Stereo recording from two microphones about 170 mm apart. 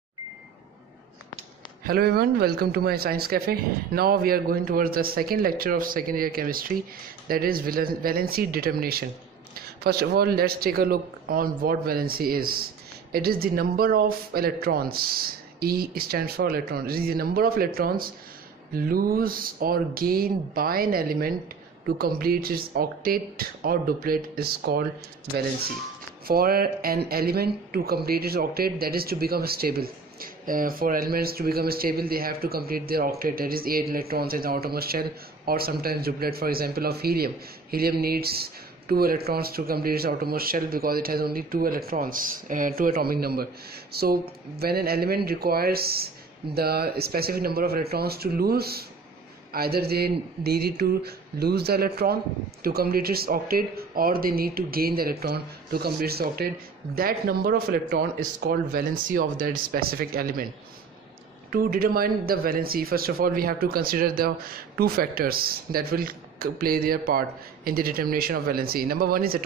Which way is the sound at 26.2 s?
60° right (ahead or behind).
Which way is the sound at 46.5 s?
65° right (ahead or behind).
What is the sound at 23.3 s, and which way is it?
Speech, 60° right (ahead or behind).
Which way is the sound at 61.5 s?
60° right (ahead or behind).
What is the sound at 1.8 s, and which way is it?
A woman's voice, 60° right (ahead or behind).